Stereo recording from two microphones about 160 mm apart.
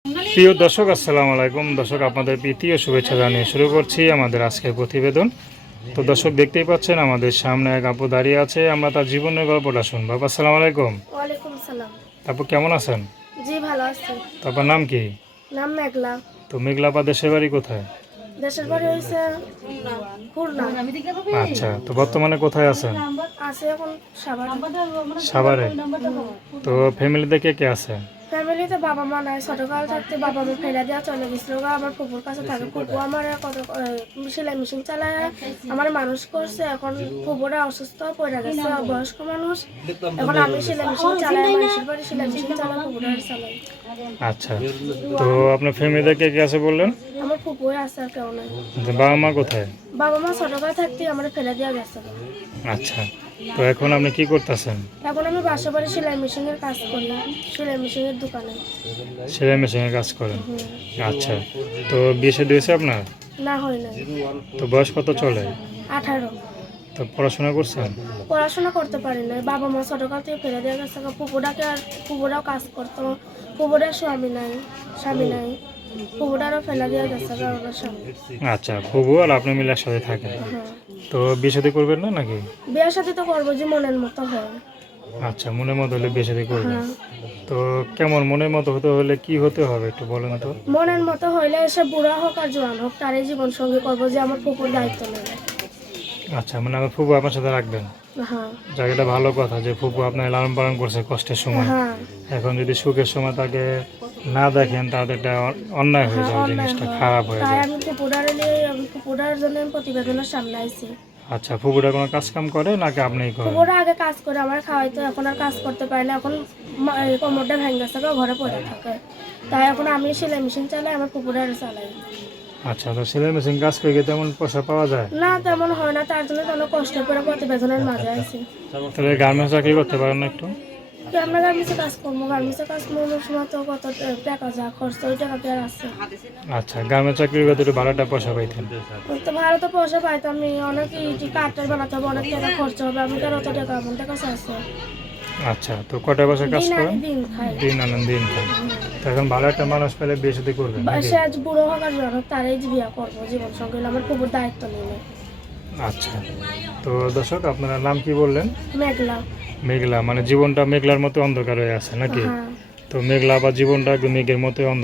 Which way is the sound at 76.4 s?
5° right (ahead or behind).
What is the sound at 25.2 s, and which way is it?
Speech, 20° right (ahead or behind).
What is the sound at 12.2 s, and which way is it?
Speech, 10° right (ahead or behind).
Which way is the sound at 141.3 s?
5° right (ahead or behind).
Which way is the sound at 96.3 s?
5° right (ahead or behind).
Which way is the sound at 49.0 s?
Centre (ahead or behind).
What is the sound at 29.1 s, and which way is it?
Speech, 15° right (ahead or behind).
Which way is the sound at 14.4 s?
10° right (ahead or behind).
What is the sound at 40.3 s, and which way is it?
Speech, 10° right (ahead or behind).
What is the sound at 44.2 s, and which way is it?
Speech, 10° right (ahead or behind).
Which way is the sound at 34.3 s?
15° right (ahead or behind).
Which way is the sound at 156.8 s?
15° right (ahead or behind).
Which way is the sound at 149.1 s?
15° right (ahead or behind).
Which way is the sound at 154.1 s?
10° right (ahead or behind).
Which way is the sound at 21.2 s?
10° right (ahead or behind).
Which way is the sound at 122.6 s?
5° right (ahead or behind).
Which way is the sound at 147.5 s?
60° right (ahead or behind).